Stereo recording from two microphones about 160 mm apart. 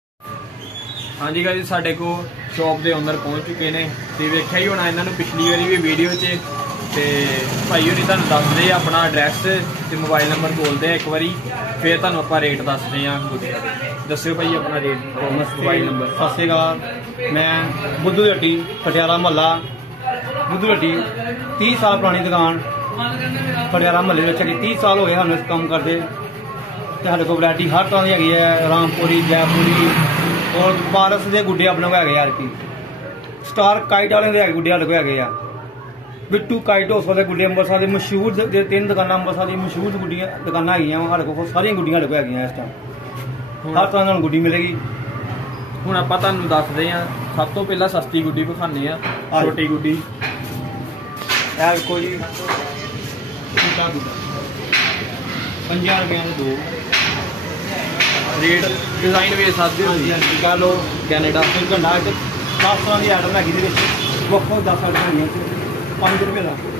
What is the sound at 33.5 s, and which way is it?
A man's voice, 45° left (ahead or behind).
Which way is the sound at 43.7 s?
45° left (ahead or behind).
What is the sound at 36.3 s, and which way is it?
A man's voice, 50° left (ahead or behind).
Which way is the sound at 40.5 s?
45° left (ahead or behind).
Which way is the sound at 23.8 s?
40° left (ahead or behind).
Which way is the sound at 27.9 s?
45° left (ahead or behind).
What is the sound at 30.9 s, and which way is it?
A man's voice, 40° left (ahead or behind).